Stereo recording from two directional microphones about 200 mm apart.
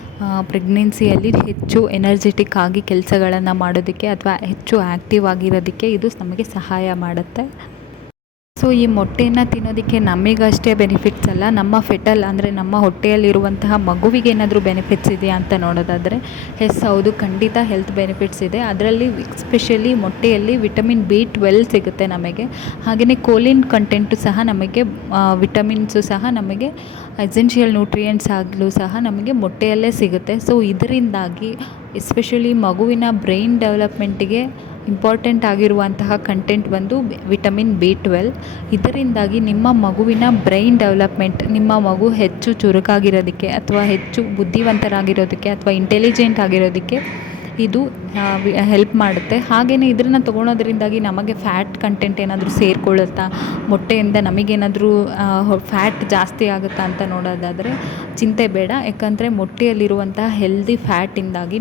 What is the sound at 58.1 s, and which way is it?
Speech, 35° left (ahead or behind).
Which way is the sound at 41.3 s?
35° left (ahead or behind).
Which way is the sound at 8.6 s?
35° left (ahead or behind).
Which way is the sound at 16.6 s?
35° left (ahead or behind).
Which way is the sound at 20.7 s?
35° left (ahead or behind).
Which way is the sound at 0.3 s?
45° left (ahead or behind).